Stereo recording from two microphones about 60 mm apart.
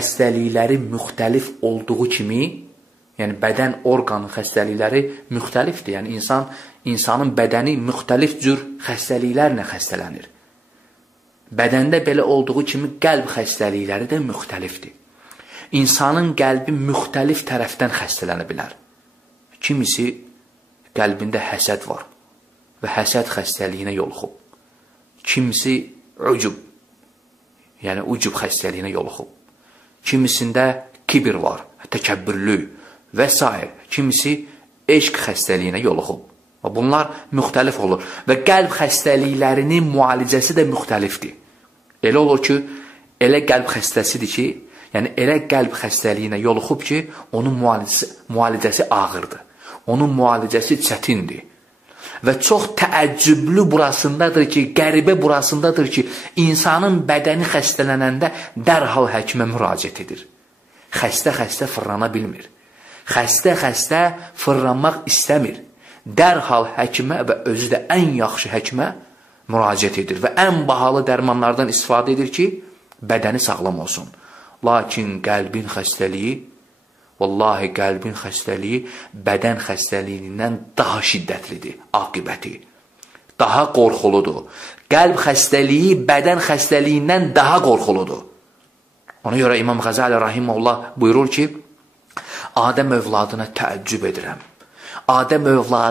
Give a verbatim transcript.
xəstəlikləri müxtəlif olduğu kimi, yəni bədən orqanı xəstəlikləri müxtəlifdir. Yəni insan, insanın bədəni müxtəlif cür xəstəliklərlə xəstələnir. Bədəndə belə olduğu kimi qəlb xəstəlikləri də müxtəlifdir. İnsanın qəlbi müxtəlif tərəfdən xəstələnə bilər. Kimisi qəlbində həsəd var və həsəd xəstəliyinə yoluxub. Kimisi ucub, yəni ucub xəstəliyinə yoluxub. Kimisində kibir var, təkəbbürlük və s. Kimisi eşq xəstəliyinə yoluxub. Bunlar müxtəlif olur və qəlb xəstəliklərinin müalicəsi də müxtəlifdir. Elə olur ki, elə qəlb xəstəsidir ki, yəni elə qəlb xəstəliyinə yoluxub ki, onun müalicəsi, müalicəsi ağırdır. Onun müalicəsi çətindir. Və çox təəccüblü burasındadır ki, qəribə burasındadır ki, insanın bədəni xəstələnəndə dərhal həkimə müraciət edir. Xəstə-xəstə fırlana bilmir. Xəstə-xəstə fırlanmaq istəmir. Dərhal həkimə və özü də ən yaxşı həkimə müraciət edir və ən bahalı dərmanlardan istifadə edir ki, bədəni sağlam olsun. Lakin qəlbin xəstəliyi, vallahi qəlbin xəstəliyi bədən xəstəliyindən daha şiddətlidir, aqibəti. Daha qorxuludur. Qəlb xəstəliyi bədən xəstəliyindən daha qorxuludur. Ona görə İmam Qəzali rahimehullah buyurur ki, Adəm övladına təəccüb edirəm. Adəm övladı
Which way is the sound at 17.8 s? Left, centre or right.
Right.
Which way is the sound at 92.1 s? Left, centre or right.
Centre.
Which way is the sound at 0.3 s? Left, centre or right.
Right.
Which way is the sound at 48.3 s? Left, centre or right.
Right.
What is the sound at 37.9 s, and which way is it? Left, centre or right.
A man's voice, centre.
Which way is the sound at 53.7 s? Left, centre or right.
Right.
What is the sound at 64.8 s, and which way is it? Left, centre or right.
Speech, right.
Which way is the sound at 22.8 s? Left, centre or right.
Right.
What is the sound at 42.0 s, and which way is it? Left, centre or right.
A man's voice, centre.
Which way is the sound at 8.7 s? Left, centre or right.
Right.